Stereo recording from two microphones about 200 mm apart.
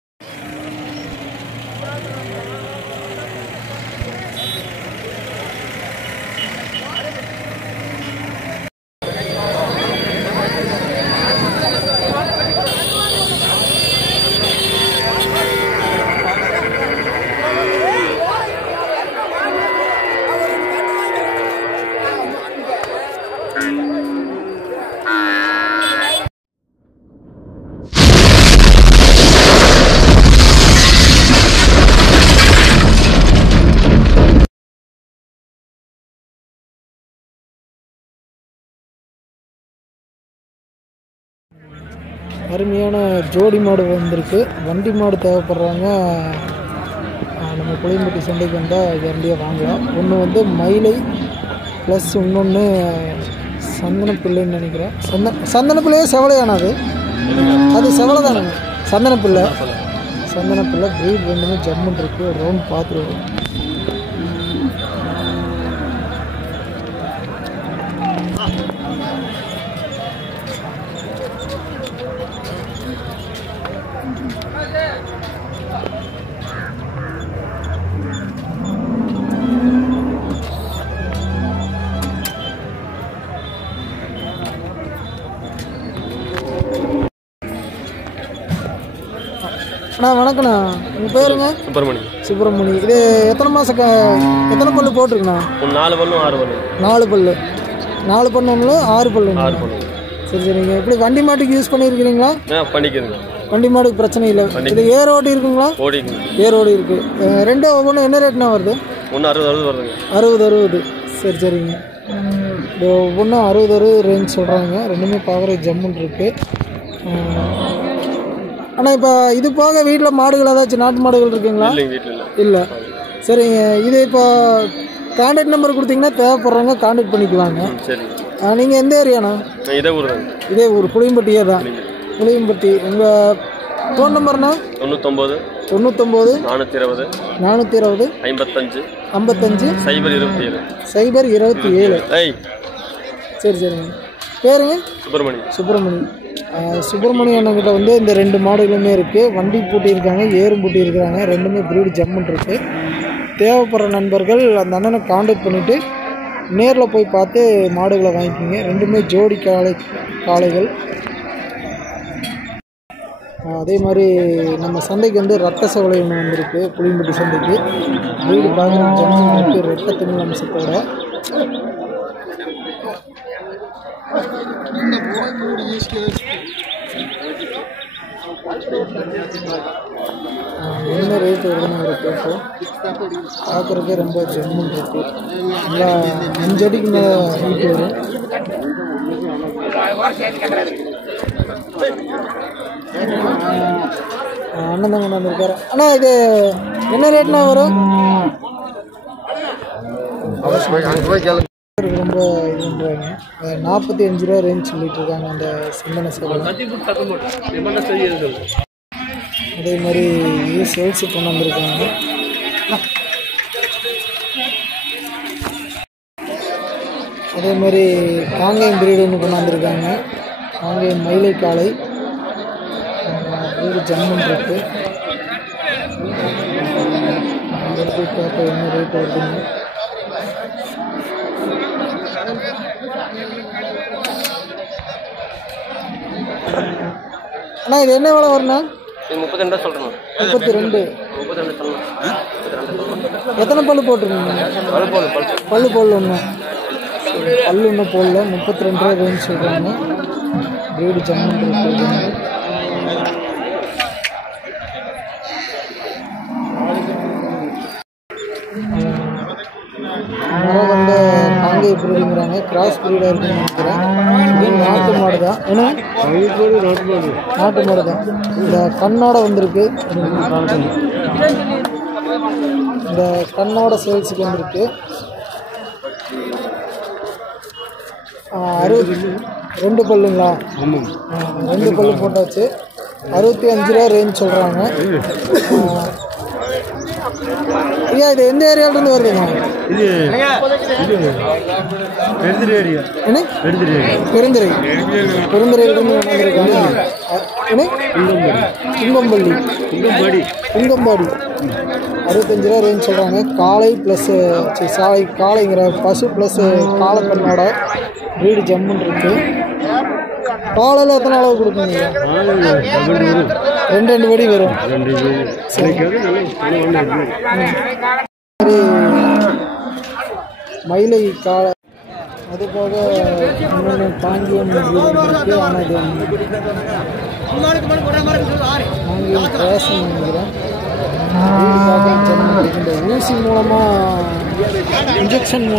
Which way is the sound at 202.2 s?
25° left (ahead or behind).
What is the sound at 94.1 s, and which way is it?
Speech, 15° left (ahead or behind).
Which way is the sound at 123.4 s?
40° left (ahead or behind).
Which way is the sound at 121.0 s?
15° left (ahead or behind).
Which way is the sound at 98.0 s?
35° left (ahead or behind).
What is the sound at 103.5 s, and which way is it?
Speech, 30° left (ahead or behind).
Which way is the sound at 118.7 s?
30° left (ahead or behind).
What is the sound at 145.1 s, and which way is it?
A man's voice, 10° left (ahead or behind).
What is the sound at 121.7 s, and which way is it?
Speech, 5° left (ahead or behind).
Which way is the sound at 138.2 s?
5° left (ahead or behind).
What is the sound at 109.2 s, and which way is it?
A man's voice, 10° left (ahead or behind).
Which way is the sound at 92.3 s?
25° left (ahead or behind).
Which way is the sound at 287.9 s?
30° left (ahead or behind).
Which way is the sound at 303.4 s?
25° left (ahead or behind).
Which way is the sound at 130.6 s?
25° left (ahead or behind).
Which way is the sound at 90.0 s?
25° left (ahead or behind).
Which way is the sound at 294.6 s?
60° left (ahead or behind).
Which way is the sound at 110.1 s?
30° left (ahead or behind).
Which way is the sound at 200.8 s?
5° right (ahead or behind).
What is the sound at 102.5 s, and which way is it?
Speech, 5° left (ahead or behind).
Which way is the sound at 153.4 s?
10° left (ahead or behind).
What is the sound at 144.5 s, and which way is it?
Speech, 30° left (ahead or behind).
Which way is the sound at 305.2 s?
25° left (ahead or behind).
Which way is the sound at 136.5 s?
5° left (ahead or behind).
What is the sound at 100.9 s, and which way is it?
Speech, 40° left (ahead or behind).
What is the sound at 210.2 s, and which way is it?
Speech, 30° left (ahead or behind).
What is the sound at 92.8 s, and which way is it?
Speech, 45° left (ahead or behind).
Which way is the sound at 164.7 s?
20° left (ahead or behind).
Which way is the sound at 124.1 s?
35° left (ahead or behind).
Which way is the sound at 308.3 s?
15° left (ahead or behind).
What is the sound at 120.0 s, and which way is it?
A man's voice, 30° left (ahead or behind).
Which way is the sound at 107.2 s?
40° left (ahead or behind).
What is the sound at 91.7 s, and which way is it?
Speech, 5° left (ahead or behind).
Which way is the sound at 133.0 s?
35° left (ahead or behind).